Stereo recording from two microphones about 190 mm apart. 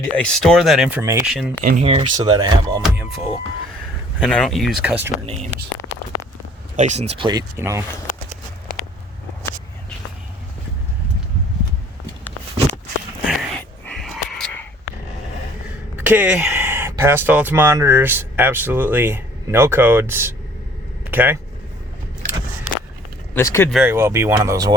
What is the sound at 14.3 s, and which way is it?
Crow, centre (ahead or behind).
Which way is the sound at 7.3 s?
15° right (ahead or behind).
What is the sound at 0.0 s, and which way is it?
Speech, 10° left (ahead or behind).